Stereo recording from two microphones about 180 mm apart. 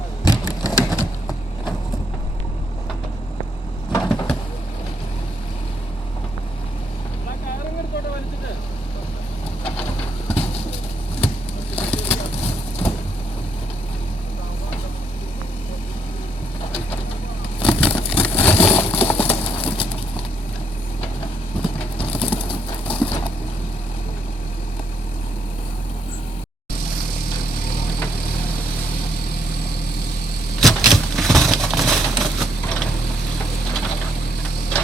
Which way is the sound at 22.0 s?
30° left (ahead or behind).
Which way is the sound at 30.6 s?
Centre (ahead or behind).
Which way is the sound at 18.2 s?
10° left (ahead or behind).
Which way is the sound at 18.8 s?
30° left (ahead or behind).